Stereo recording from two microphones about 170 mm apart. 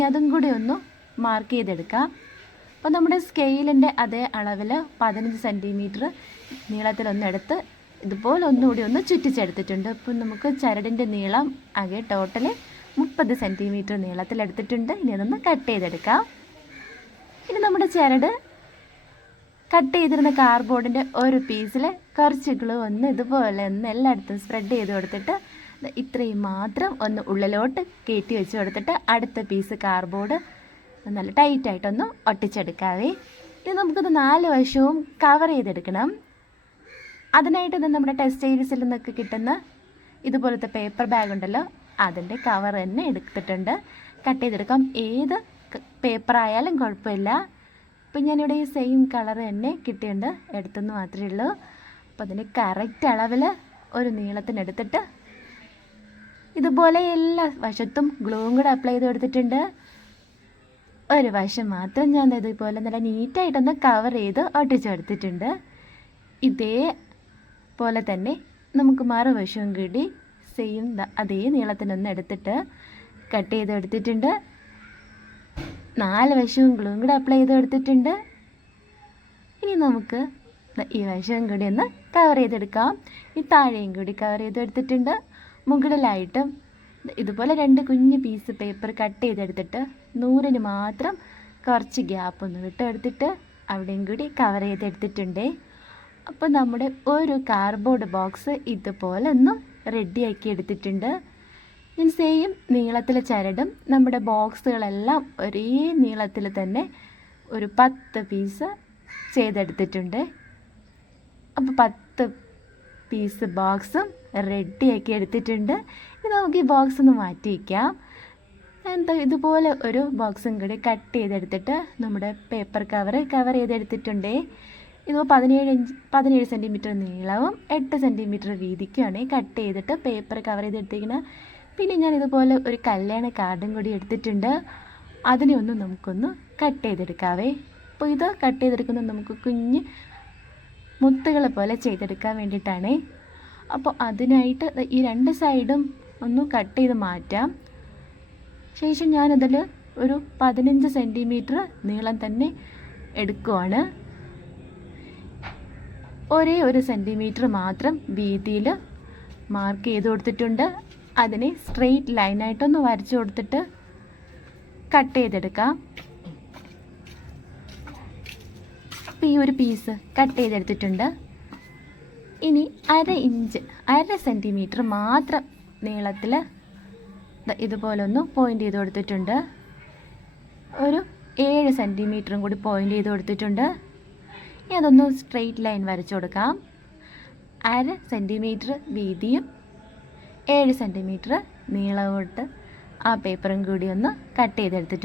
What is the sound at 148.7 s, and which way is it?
A woman's voice, 15° left (ahead or behind).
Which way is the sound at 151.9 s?
15° left (ahead or behind).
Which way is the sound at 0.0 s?
20° left (ahead or behind).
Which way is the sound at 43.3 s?
15° left (ahead or behind).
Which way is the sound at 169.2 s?
15° left (ahead or behind).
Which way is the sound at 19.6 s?
15° left (ahead or behind).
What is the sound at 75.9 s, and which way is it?
A woman's voice, 20° left (ahead or behind).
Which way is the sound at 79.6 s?
15° left (ahead or behind).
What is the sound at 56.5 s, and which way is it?
A woman's voice, 15° left (ahead or behind).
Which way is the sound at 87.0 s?
15° left (ahead or behind).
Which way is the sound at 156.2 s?
15° left (ahead or behind).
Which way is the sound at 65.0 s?
15° left (ahead or behind).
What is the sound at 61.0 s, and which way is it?
A woman's voice, 15° left (ahead or behind).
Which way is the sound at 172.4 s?
15° left (ahead or behind).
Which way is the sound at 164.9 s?
15° left (ahead or behind).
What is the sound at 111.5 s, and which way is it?
A woman's voice, 15° left (ahead or behind).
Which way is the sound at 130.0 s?
15° left (ahead or behind).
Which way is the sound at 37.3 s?
15° left (ahead or behind).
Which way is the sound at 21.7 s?
15° left (ahead or behind).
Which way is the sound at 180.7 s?
15° left (ahead or behind).